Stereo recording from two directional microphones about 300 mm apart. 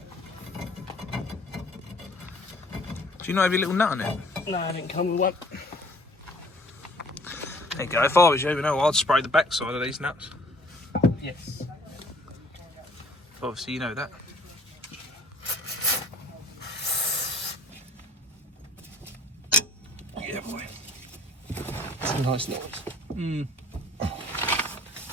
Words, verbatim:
Do you not have your little nut on it? No, I didn't come with one. There you go. If I was you, you know, I'd spray the backside of these nuts. Yes. Obviously, you know that. Yeah, boy. It's a nice noise. Mm.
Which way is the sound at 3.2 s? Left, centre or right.
Centre.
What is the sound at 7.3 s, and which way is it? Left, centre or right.
Speech, centre.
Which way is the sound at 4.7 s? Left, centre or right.
Left.